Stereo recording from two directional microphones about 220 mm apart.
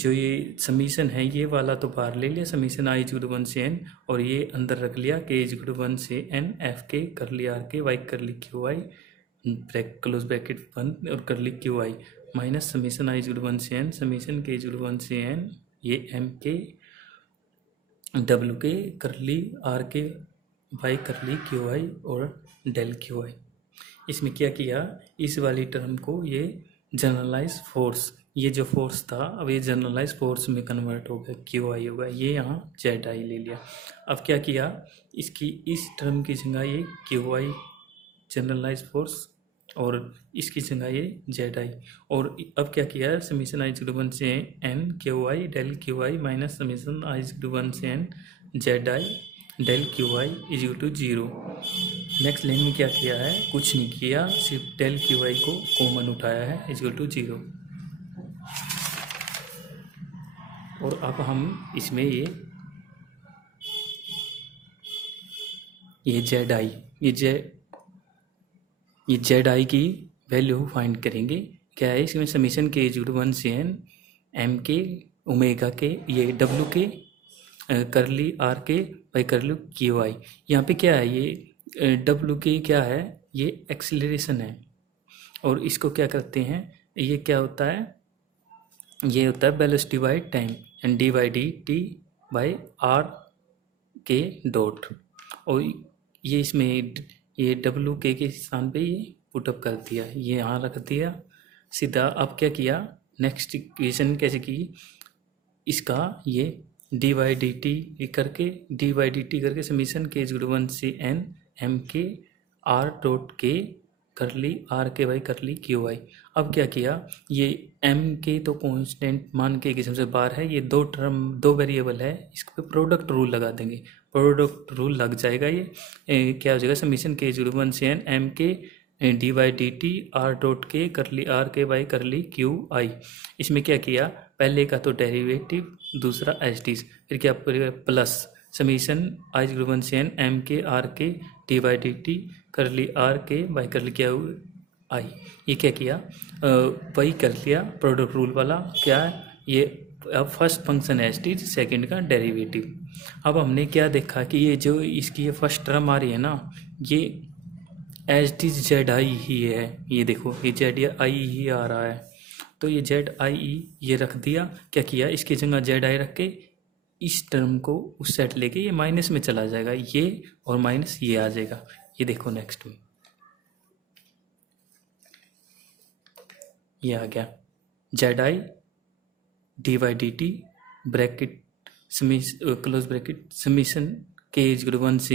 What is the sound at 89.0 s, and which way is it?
Speech, 45° right (ahead or behind).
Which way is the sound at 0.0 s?
50° right (ahead or behind).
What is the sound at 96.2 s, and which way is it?
Speech, 45° right (ahead or behind).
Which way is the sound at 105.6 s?
45° right (ahead or behind).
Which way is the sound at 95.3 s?
45° right (ahead or behind).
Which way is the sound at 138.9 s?
50° right (ahead or behind).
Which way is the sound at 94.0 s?
45° right (ahead or behind).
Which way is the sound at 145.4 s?
50° right (ahead or behind).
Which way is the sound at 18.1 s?
50° right (ahead or behind).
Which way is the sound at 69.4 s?
45° right (ahead or behind).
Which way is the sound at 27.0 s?
50° right (ahead or behind).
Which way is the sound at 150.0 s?
50° right (ahead or behind).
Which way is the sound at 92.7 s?
50° right (ahead or behind).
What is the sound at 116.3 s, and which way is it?
Speech, 50° right (ahead or behind).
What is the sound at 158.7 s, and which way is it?
Speech, 50° right (ahead or behind).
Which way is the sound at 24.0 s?
50° right (ahead or behind).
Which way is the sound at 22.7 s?
50° right (ahead or behind).